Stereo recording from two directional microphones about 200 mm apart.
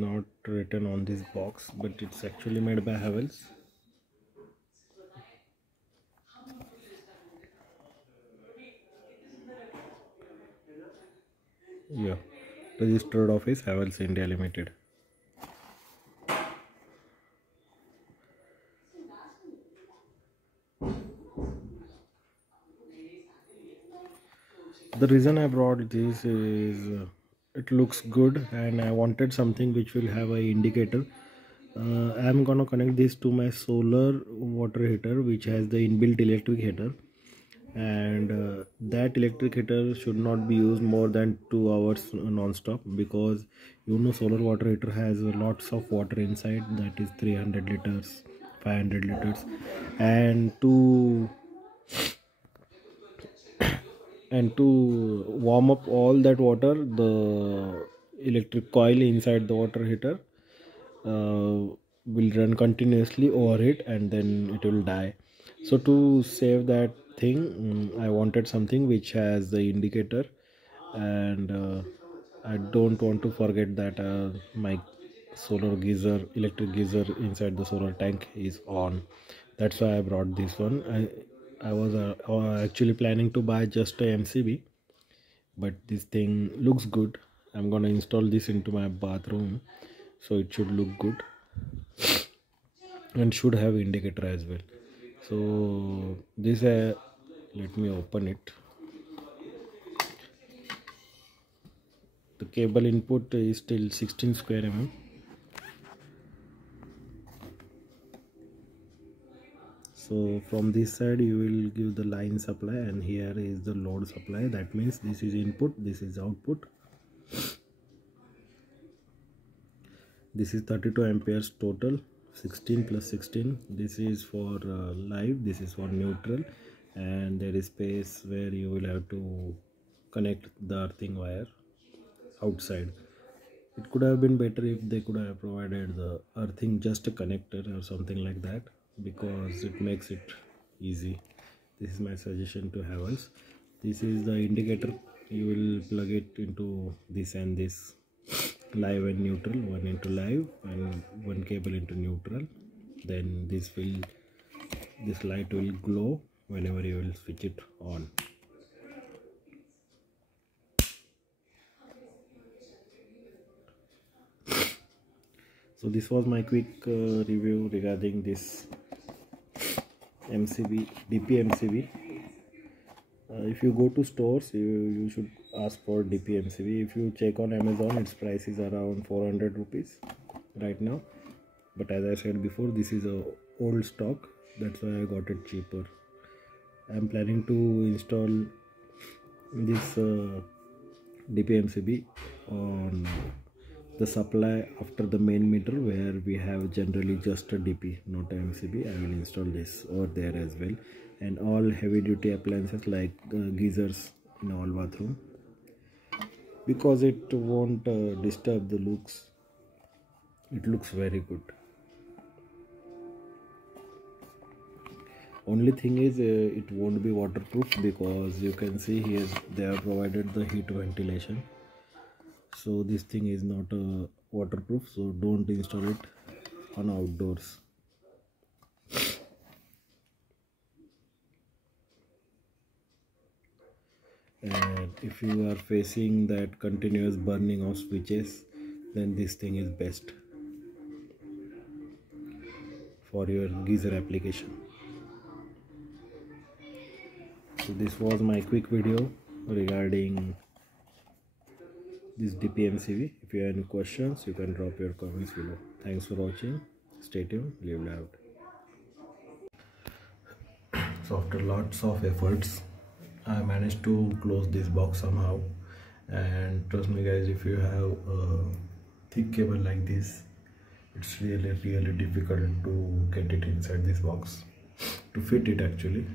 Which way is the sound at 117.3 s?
5° left (ahead or behind).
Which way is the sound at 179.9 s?
30° left (ahead or behind).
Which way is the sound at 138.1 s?
5° left (ahead or behind).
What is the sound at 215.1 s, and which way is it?
Speech, 10° left (ahead or behind).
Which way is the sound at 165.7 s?
5° left (ahead or behind).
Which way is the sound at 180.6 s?
5° left (ahead or behind).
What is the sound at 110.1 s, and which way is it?
Speech, 10° left (ahead or behind).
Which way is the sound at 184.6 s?
5° left (ahead or behind).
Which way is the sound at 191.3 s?
5° left (ahead or behind).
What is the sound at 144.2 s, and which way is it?
Speech, 10° left (ahead or behind).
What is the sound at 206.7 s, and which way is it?
Speech, 5° left (ahead or behind).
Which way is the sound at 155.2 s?
5° left (ahead or behind).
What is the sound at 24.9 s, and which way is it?
Speech, centre (ahead or behind).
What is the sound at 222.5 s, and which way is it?
Speech, centre (ahead or behind).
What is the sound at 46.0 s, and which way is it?
Speech, 5° left (ahead or behind).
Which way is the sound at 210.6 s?
5° left (ahead or behind).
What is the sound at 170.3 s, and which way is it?
Speech, 5° left (ahead or behind).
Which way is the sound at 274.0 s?
5° left (ahead or behind).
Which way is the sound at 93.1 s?
5° right (ahead or behind).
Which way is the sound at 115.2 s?
5° left (ahead or behind).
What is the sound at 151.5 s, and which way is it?
Speech, 5° left (ahead or behind).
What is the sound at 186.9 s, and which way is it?
Speech, 10° left (ahead or behind).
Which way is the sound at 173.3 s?
5° left (ahead or behind).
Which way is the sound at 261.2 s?
Centre (ahead or behind).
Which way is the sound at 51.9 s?
Centre (ahead or behind).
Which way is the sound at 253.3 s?
5° left (ahead or behind).